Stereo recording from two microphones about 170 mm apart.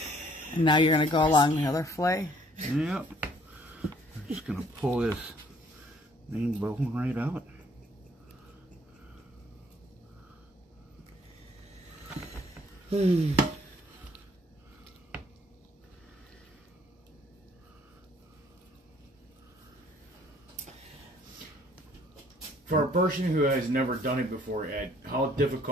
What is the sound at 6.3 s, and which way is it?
Speech, 10° right (ahead or behind).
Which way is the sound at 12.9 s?
40° right (ahead or behind).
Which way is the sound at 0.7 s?
30° left (ahead or behind).